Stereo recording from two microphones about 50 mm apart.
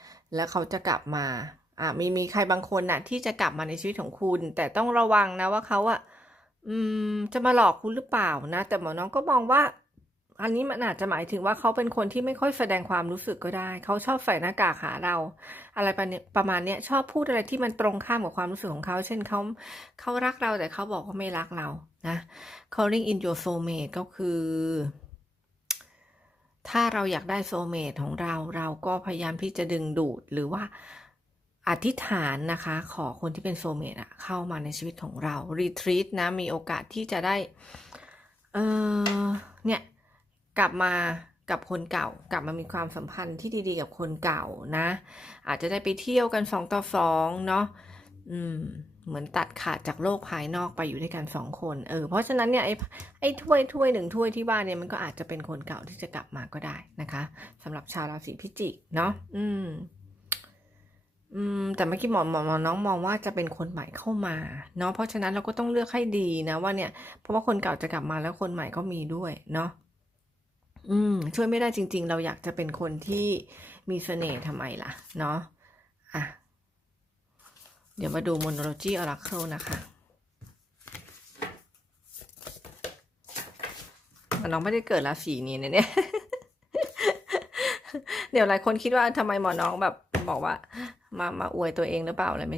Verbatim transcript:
แล้วเขาจะกลับมาอ่ามีมีใครบางคนน่ะที่จะกลับมาในชีวิตของคุณแต่ต้องระวังนะว่าเขาอะอืมจะมาหลอกคุณหรือเปล่านะแต่หมอน้องก็มองว่าอันนี้มันอาจจะหมายถึงว่าเขาเป็นคนที่ไม่ค่อยแสดงความรู้สึกก็ได้เขาชอบใส่หน้ากากหาเราอะไรประมาณนี้ชอบพูดอะไรที่มันตรงข้ามกับความรู้สึกของเขาเช่นเขาเขารักเราแต่เขาบอกว่าไม่รักเรานะ calling in your soulmate ก็คือถ้าเราอยากได้โซลเมทของเราเราก็พยายามที่จะดึงดูดหรือว่าอธิษฐานนะคะขอคนที่เป็นโซลเมทอะเข้ามาในชีวิตของเรารีทรีตนะมีโอกาสที่จะได้เออเนี่ยกลับมากับคนเก่ากลับมามีความสัมพันธ์ที่ดีๆกับคนเก่านะอาจจะได้ไปเที่ยวกันสองต่อสองเนาะอืมเหมือนตัดขาดจากโลกภายนอกไปอยู่ด้วยกันสองคนเออเพราะฉะนั้นเนี่ยไอ้ไอ้ถ้วยถ้วยหนึ่งถ้วยที่บ้านเนี่ยมันก็อาจจะเป็นคนเก่าที่จะกลับมาก็ได้นะคะสำหรับชาวราศีพิจิกเนาะอืมอืมแต่เมื่อกี้หมอหมอน้องมองว่าจะเป็นคนใหม่เข้ามาเนาะเพราะฉะนั้นเราก็ต้องเลือกให้ดีนะว่าเนี่ยเพราะว่าคนเก่าจะกลับมาแล้วคนใหม่ก็มีด้วยเนาะอืมช่วยไม่ได้จริงๆเราอยากจะเป็นคนที่มีเสน่ห์ทำไมล่ะเนาะอ่ะเดี๋ยวมาดู Monology Oracle นะคะน้องไม่ได้เกิดราศีนี้เนี่ย เดี๋ยวหลายคนคิดว่าทำไมหมอน้องแบบบอกว่ามามาอวยตัวเองหรือเปล่าอะไรไม่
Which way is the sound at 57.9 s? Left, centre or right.
Right.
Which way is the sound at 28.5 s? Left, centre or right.
Right.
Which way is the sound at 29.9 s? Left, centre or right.
Right.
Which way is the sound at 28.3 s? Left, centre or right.
Centre.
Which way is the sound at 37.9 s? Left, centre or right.
Right.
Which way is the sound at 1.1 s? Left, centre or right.
Right.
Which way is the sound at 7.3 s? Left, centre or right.
Right.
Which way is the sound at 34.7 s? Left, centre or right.
Centre.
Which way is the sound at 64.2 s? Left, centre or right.
Right.